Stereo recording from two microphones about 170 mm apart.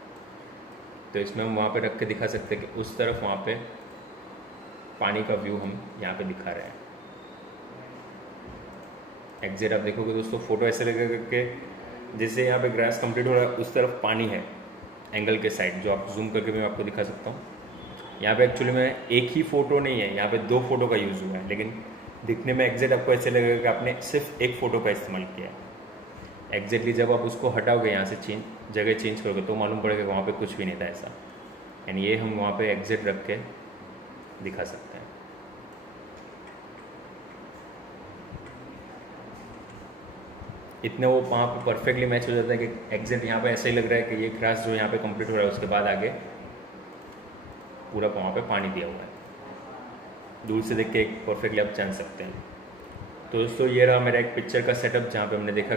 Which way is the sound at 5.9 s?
70° right (ahead or behind).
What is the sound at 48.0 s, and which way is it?
A man's voice, 70° right (ahead or behind).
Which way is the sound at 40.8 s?
60° right (ahead or behind).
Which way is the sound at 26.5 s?
60° right (ahead or behind).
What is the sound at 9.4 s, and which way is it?
Speech, 65° right (ahead or behind).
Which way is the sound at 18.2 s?
60° right (ahead or behind).